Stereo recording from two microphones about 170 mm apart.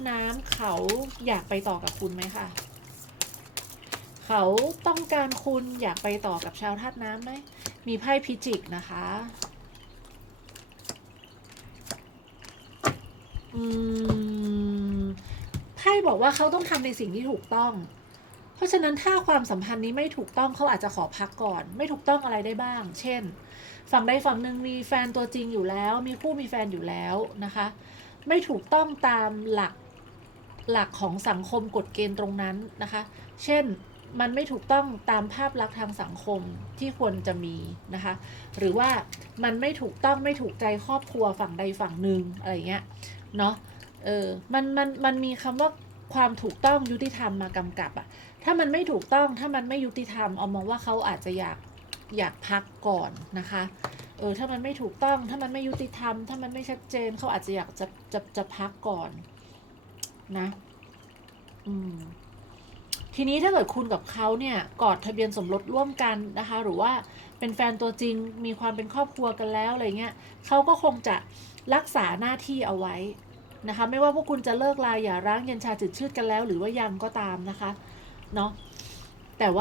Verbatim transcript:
น้ำเขาอยากไปต่อกับคุณไหมคะเขาต้องการคุณอยากไปต่อกับชาวธาตุน้ำไหมมีไพ่พิจิกนะคะอืมไพ่บอกว่าเขาต้องทำในสิ่งที่ถูกต้องเพราะฉะนั้นถ้าความสัมพันธ์นี้ไม่ถูกต้องเขาอาจจะขอพักก่อนไม่ถูกต้องอะไรได้บ้างเช่นฝั่งใดฝั่งหนึ่งมีแฟนตัวจริงอยู่แล้วมีคู่มีแฟนอยู่แล้วนะคะไม่ถูกต้องตามหลักหลักของสังคมกฎเกณฑ์ตรงนั้นนะคะเช่นมันไม่ถูกต้องตามภาพลักษณ์ทางสังคมที่ควรจะมีนะคะหรือว่ามันไม่ถูกต้องไม่ถูกใจครอบครัวฝั่งใดฝั่งหนึ่งอะไรเงี้ยเนาะเออมันมันมันมีคำว่าความถูกต้องยุติธรรมมากำกับอะถ้ามันไม่ถูกต้องถ้ามันไม่ยุติธรรมเอามองว่าเขาอาจจะอยากอยากพักก่อนนะคะเออถ้ามันไม่ถูกต้องถ้ามันไม่ยุติธรรมถ้ามันไม่ชัดเจนเขาอาจจะอยากจะจะจะพักก่อนนะอืมทีนี้ถ้าเกิดคุณกับเขาเนี่ยกอดทะเบียนสมรสร่วมกันนะคะหรือว่าเป็นแฟนตัวจริงมีความเป็นครอบครัวกันแล้วอะไรเงี้ยเขาก็คงจะรักษาหน้าที่เอาไว้นะคะไม่ว่าพวกคุณจะเลิกลาอย่าร้างเย็นชาจืดชืดกันแล้วหรือว่ายังก็ตามนะคะเนาะแต่ว่า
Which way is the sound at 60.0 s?
45° right (ahead or behind).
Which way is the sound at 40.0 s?
55° right (ahead or behind).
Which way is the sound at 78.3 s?
45° right (ahead or behind).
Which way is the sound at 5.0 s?
40° right (ahead or behind).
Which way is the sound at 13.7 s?
40° right (ahead or behind).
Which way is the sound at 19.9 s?
55° right (ahead or behind).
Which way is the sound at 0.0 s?
45° right (ahead or behind).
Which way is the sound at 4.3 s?
40° right (ahead or behind).